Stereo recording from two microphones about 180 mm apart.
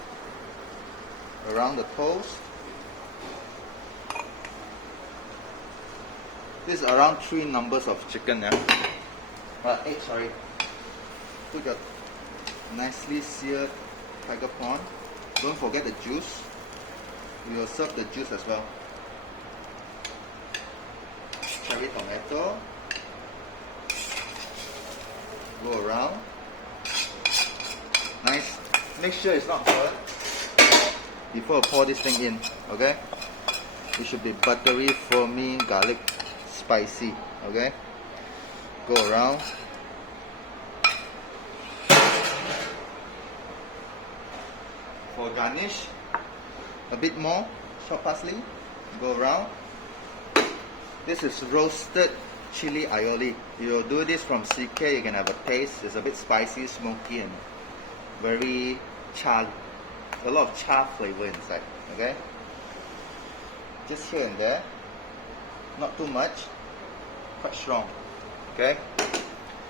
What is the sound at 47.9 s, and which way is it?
Speech, 45° left (ahead or behind).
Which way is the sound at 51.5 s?
45° left (ahead or behind).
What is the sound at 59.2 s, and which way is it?
Speech, 45° left (ahead or behind).